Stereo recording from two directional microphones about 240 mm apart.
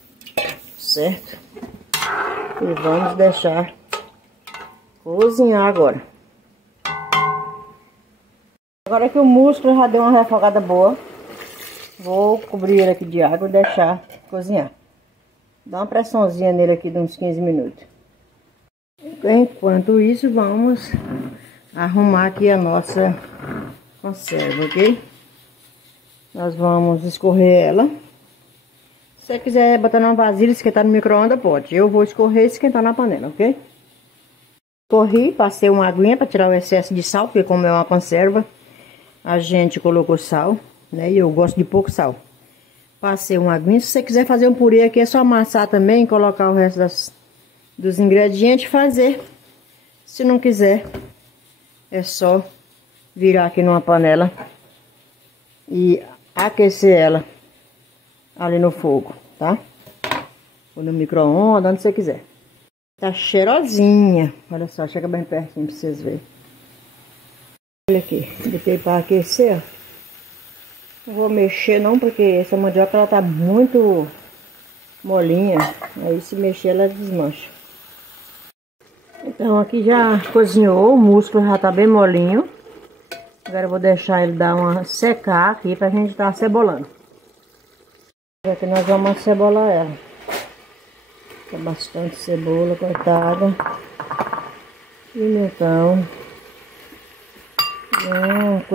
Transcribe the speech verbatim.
certo? E vamos deixar cozinhar agora. Agora que o músculo já deu uma refogada boa, vou cobrir ele aqui de água e deixar cozinhar. Dá uma pressãozinha nele aqui de uns quinze minutos. Enquanto isso, vamos arrumar aqui a nossa conserva, ok? Nós vamos escorrer ela. Se você quiser botar numa vasilha e esquentar no micro-ondas, pode. Eu vou escorrer e esquentar na panela, ok? Escorri, passei uma aguinha para tirar o excesso de sal, porque como é uma conserva, a gente colocou sal, né? E eu gosto de pouco sal. Passei uma aguinha. Se você quiser fazer um purê aqui, é só amassar também, colocar o resto das, dos ingredientes e fazer. Se não quiser, é só virar aqui numa panela e aquecer ela ali no fogo, tá? Ou no micro-ondas, onde você quiser. Tá cheirosinha. Olha só, chega bem pertinho pra vocês verem. Olha aqui, botei para aquecer, ó. Não vou mexer não, porque essa mandioca ela tá muito molinha. Aí se mexer ela desmancha. Então aqui já cozinhou, o músculo já tá bem molinho. Agora eu vou deixar ele dar uma secar aqui pra gente tá cebolando. Aqui nós vamos cebolar ela. Tem bastante cebola cortada. Pimentão. Hum,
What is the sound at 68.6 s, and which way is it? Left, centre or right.
Speech, right.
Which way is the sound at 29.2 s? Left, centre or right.
Left.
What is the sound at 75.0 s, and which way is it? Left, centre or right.
Speech, right.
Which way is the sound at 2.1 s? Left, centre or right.
Centre.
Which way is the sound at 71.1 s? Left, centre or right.
Right.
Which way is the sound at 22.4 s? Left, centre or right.
Left.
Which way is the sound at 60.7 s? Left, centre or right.
Left.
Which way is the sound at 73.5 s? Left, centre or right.
Right.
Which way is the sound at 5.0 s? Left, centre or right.
Centre.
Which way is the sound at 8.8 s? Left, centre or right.
Right.